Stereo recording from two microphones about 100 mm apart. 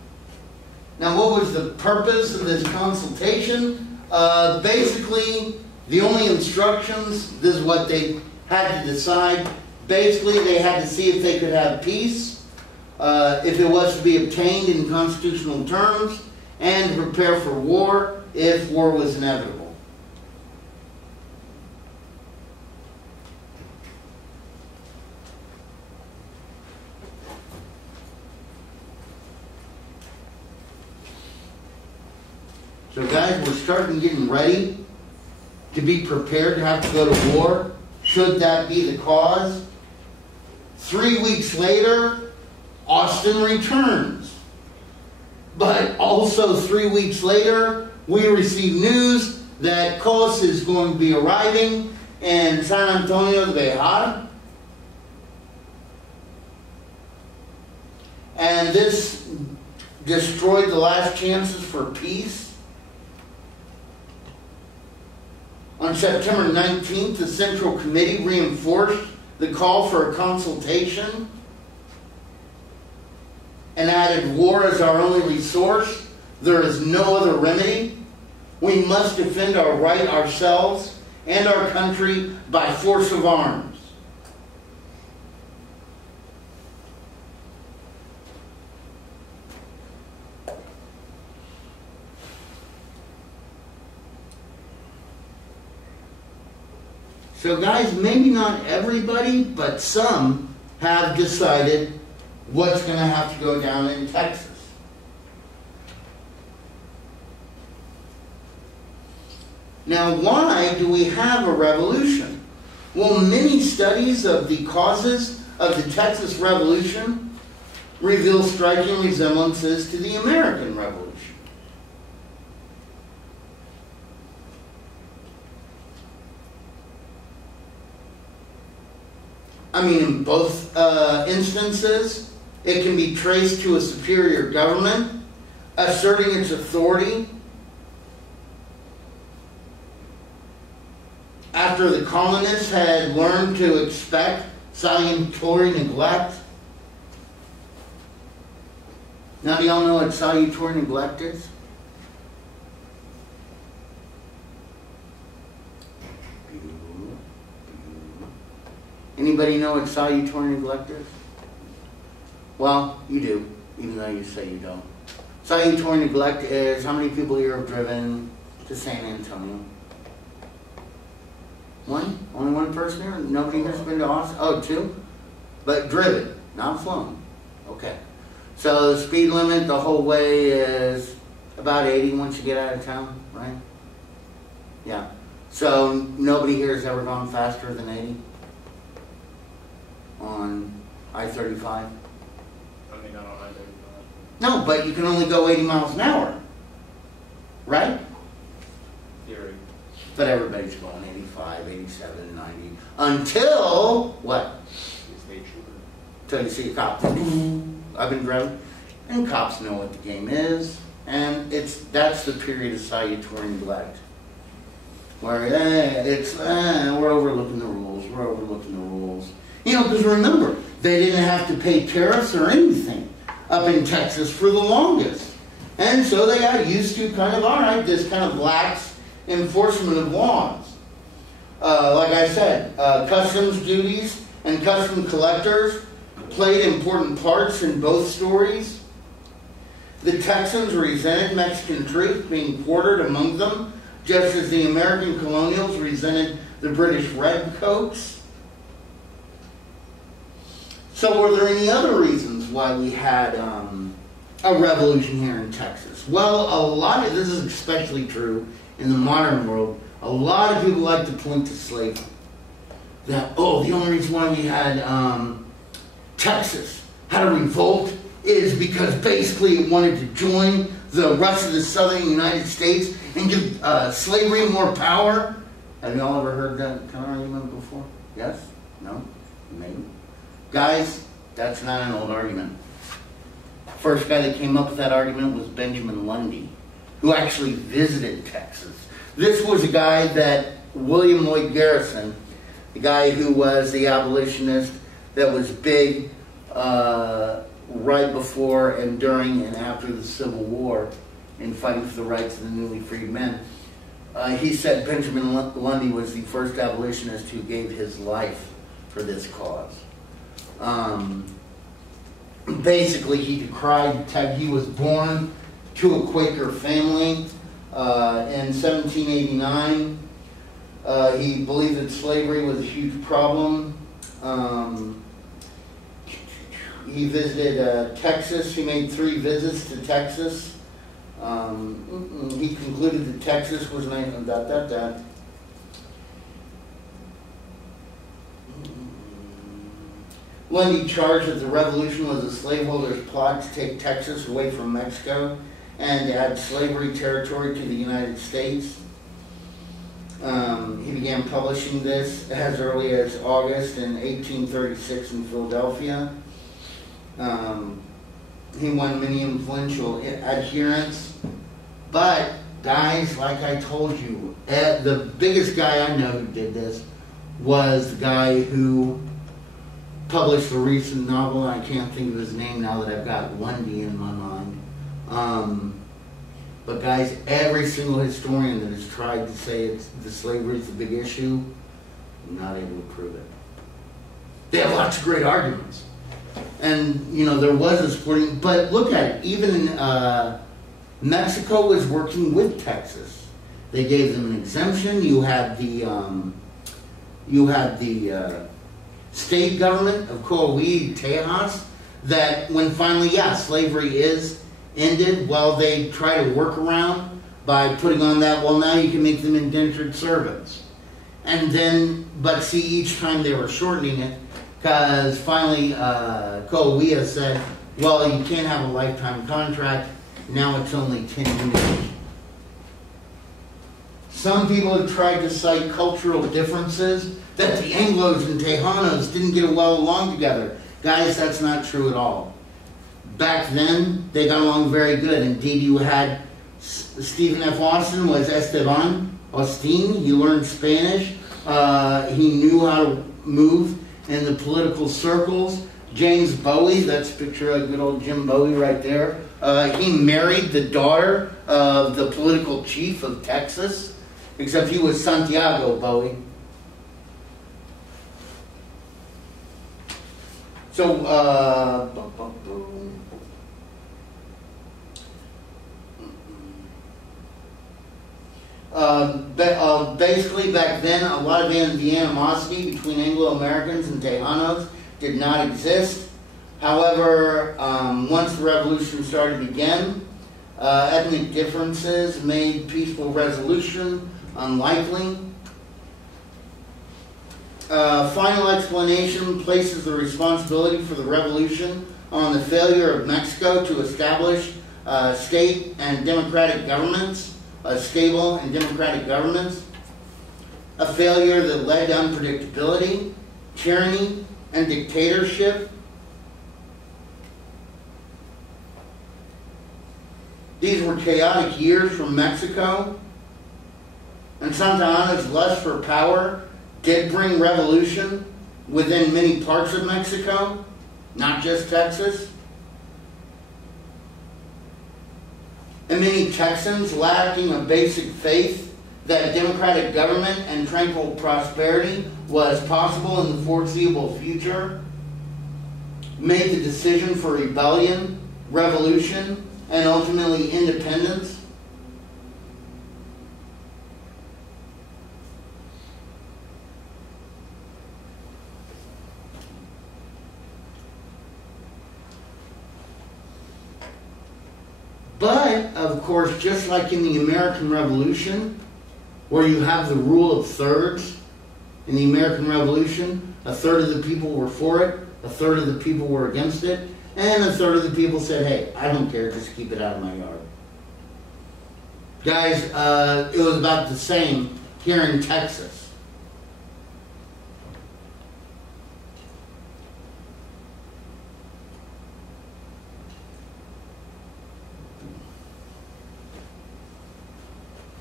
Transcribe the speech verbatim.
Now, what was the purpose of this consultation? Uh, basically, the only instructions, this is what they had to decide. Basically, they had to see if they could have peace, uh, if it was to be obtained in constitutional terms, and prepare for war if war was inevitable. So guys, we're starting getting ready to be prepared to have to go to war, should that be the cause. Three weeks later, Austin returns. But also three weeks later, we receive news that Cos is going to be arriving in San Antonio de Bejar. And this destroyed the last chances for peace. On September nineteenth, the Central Committee reinforced the call for a consultation and added war as our only resource. There is no other remedy. We must defend our right ourselves and our country by force of arms. So guys, maybe not everybody, but some have decided what's going to have to go down in Texas. Now, why do we have a revolution? Well, many studies of the causes of the Texas Revolution reveal striking resemblances to the American Revolution. I mean, in both uh, instances, it can be traced to a superior government asserting its authority after the colonists had learned to expect salutary neglect. Now, do y'all know what salutary neglect is? Anybody know what salutary neglect is? Well, you do, even though you say you don't. Salutary neglect is how many people here have driven to San Antonio? One? Only one person here? Nobody here's been to Austin? Oh, two? But driven, not flown. Okay. So the speed limit the whole way is about eighty once you get out of town, right? Yeah. So nobody here has ever gone faster than eighty on I thirty-five? I mean, not on I thirty-five. No, but you can only go eighty miles an hour, right? Theory. But everybody's going eighty-five, eighty-seven, ninety, until, what? Until you see a cop. I've been driving, and cops know what the game is, and it's that's the period of salutary neglect, where eh, it's eh, we're overlooking the rules, we're overlooking the rules. You know, because remember, they didn't have to pay tariffs or anything up in Texas for the longest, and so they got used to kind of all right, this kind of lax enforcement of laws. Uh, like I said, uh, customs duties and custom collectors played important parts in both stories. The Texans resented Mexican troops being quartered among them, just as the American colonials resented the British redcoats. So were there any other reasons why we had um, a revolution here in Texas? Well, a lot of this is especially true in the modern world. A lot of people like to point to slavery. That, oh, the only reason why we had um, Texas had a revolt is because basically it wanted to join the rest of the southern United States and give uh, slavery more power. Have you all ever heard that kind of argument before? Yes? No? Maybe? Guys, that's not an old argument. First guy that came up with that argument was Benjamin Lundy, who actually visited Texas. This was a guy that William Lloyd Garrison, the guy who was the abolitionist that was big uh, right before and during and after the Civil War in fighting for the rights of the newly freed men. Uh, he said Benjamin Lundy was the first abolitionist who gave his life for this cause. Um, basically he decried Ted. He was born to a Quaker family uh, in seventeen eighty-nine. Uh, he believed that slavery was a huge problem. Um, he visited uh, Texas. He made three visits to Texas. Um, he concluded that Texas was an that that that. Lundy charged that the revolution was a slaveholders' plot to take Texas away from Mexico and to add slavery territory to the United States. Um, he began publishing this as early as August in eighteen thirty-six in Philadelphia. Um, he won many influential adherents, but guys, like I told you, uh, the biggest guy I know who did this was the guy who published a recent novel. I can't think of his name now that I've got Lundy in my mind. Um, but guys, every single historian that has tried to say it's, the slavery is the big issue, not able to prove it. They have lots of great arguments. And, you know, there was a sporting, but look at it, even in, uh, Mexico was working with Texas. They gave them an exemption. You had the, um, you had the uh, state government of Coahuila, Tejas, that when finally, yeah, slavery is ended, well, they try to work around by putting on that, well, now you can make them indentured servants. And then, but see, each time they were shortening it, because finally uh, Coahuila said, well, you can't have a lifetime contract, now it's only ten years. Some people have tried to cite cultural differences, that the Anglos and Tejanos didn't get well along together. Guys, that's not true at all. Back then, they got along very good. Indeed, you had Stephen F. Austin was Esteban Austin. He learned Spanish. Uh, he knew how to move in the political circles. James Bowie, that's a picture of good old Jim Bowie right there. Uh, he married the daughter of the political chief of Texas, except he was Santiago Bowie. So, uh, uh, uh, basically back then, a lot of the animosity between Anglo-Americans and Tejanos did not exist. However, um, once the revolution started again, uh, ethnic differences made peaceful resolution unlikely. Uh, final explanation places the responsibility for the revolution on the failure of Mexico to establish uh, state and democratic governments, uh, stable and democratic governments, a failure that led to unpredictability, tyranny, and dictatorship. These were chaotic years for Mexico, and Santa Anna's lust for power did bring revolution within many parts of Mexico, not just Texas. And many Texans, lacking a basic faith that democratic government and tranquil prosperity was possible in the foreseeable future, made the decision for rebellion, revolution, and ultimately independence. But, of course, just like in the American Revolution, where you have the rule of thirds, in the American Revolution, a third of the people were for it, a third of the people were against it, and a third of the people said, hey, I don't care, just keep it out of my yard. Guys, uh, it was about the same here in Texas.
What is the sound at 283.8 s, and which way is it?
A man's voice, 15° left (ahead or behind).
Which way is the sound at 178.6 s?
30° left (ahead or behind).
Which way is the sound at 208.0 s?
30° left (ahead or behind).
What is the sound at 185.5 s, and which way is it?
Speech, 30° left (ahead or behind).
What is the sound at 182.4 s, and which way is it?
Speech, 35° left (ahead or behind).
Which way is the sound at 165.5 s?
30° left (ahead or behind).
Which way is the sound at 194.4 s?
30° left (ahead or behind).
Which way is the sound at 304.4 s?
20° left (ahead or behind).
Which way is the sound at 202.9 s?
30° left (ahead or behind).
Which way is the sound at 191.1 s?
35° left (ahead or behind).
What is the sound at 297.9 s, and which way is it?
A man's voice, 20° left (ahead or behind).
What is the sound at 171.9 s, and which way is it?
Speech, 30° left (ahead or behind).